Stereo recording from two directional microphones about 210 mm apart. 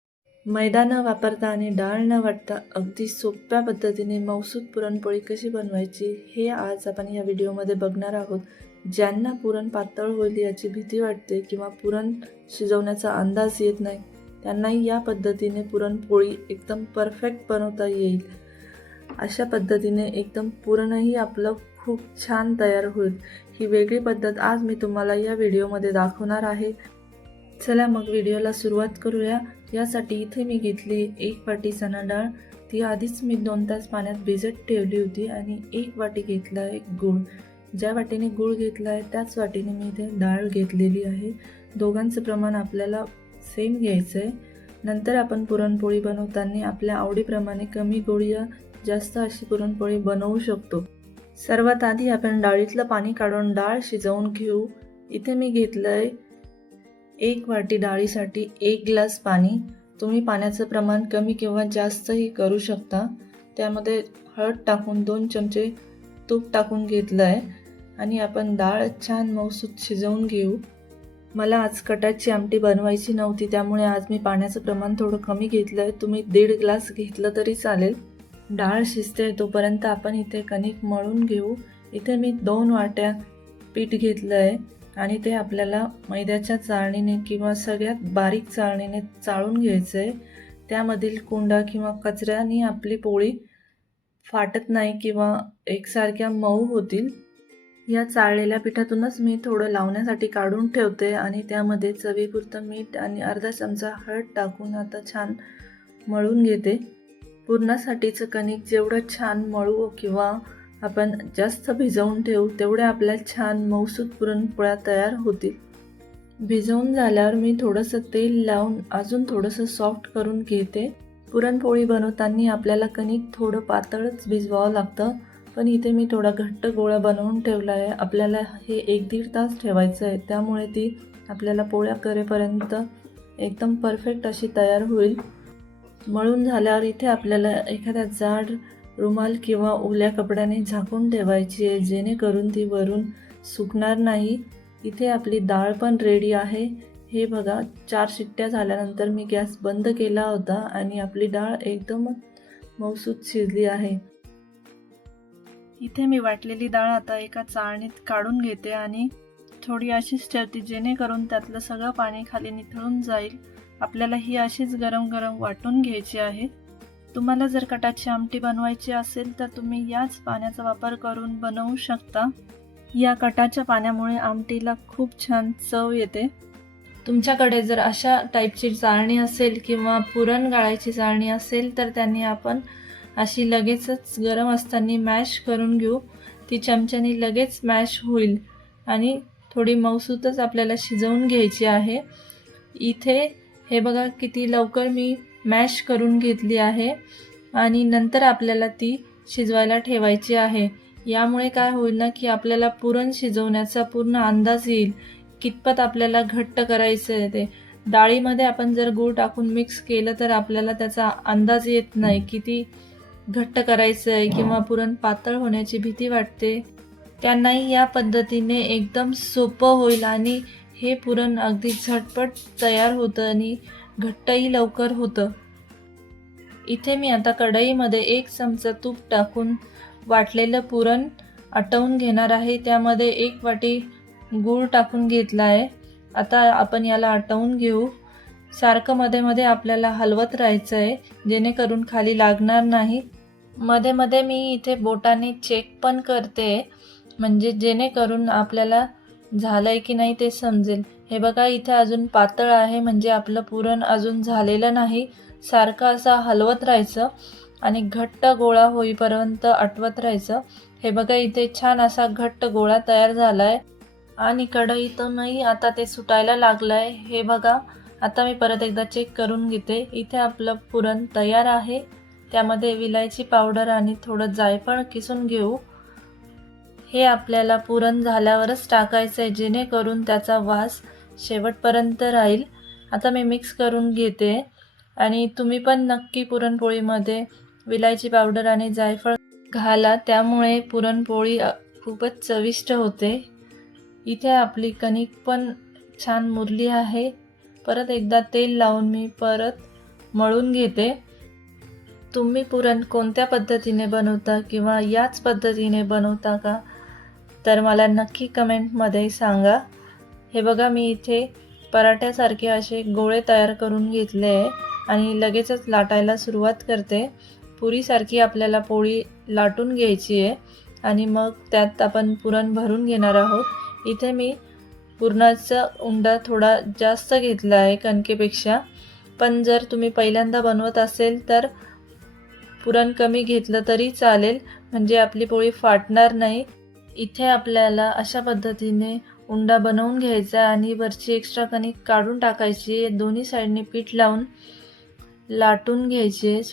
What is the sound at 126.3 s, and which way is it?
A woman's voice, 10° right (ahead or behind).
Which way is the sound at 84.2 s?
10° right (ahead or behind).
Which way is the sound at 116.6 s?
5° right (ahead or behind).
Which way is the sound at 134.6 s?
20° right (ahead or behind).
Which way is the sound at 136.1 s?
5° right (ahead or behind).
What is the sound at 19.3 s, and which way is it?
Speech, 15° right (ahead or behind).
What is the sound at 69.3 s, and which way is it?
Speech, 20° right (ahead or behind).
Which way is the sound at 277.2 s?
20° left (ahead or behind).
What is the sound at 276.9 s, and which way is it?
A woman's voice, 20° left (ahead or behind).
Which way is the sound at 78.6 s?
5° right (ahead or behind).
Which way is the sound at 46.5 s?
10° right (ahead or behind).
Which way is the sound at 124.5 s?
Centre (ahead or behind).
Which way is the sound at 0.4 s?
10° right (ahead or behind).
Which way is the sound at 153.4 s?
10° right (ahead or behind).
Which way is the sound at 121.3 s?
5° right (ahead or behind).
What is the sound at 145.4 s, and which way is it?
Speech, 10° right (ahead or behind).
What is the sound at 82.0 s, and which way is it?
Speech, 5° right (ahead or behind).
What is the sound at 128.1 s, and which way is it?
A woman's voice, 15° right (ahead or behind).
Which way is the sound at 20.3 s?
15° right (ahead or behind).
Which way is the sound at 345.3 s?
20° left (ahead or behind).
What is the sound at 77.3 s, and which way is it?
Speech, 15° right (ahead or behind).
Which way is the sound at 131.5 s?
15° right (ahead or behind).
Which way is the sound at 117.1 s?
15° right (ahead or behind).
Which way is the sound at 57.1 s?
10° right (ahead or behind).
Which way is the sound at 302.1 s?
25° left (ahead or behind).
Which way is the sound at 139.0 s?
10° right (ahead or behind).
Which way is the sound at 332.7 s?
25° left (ahead or behind).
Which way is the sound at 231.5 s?
20° left (ahead or behind).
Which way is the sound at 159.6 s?
5° right (ahead or behind).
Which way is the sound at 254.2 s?
25° left (ahead or behind).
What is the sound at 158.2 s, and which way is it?
Speech, 5° right (ahead or behind).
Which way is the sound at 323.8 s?
25° left (ahead or behind).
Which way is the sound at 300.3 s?
20° left (ahead or behind).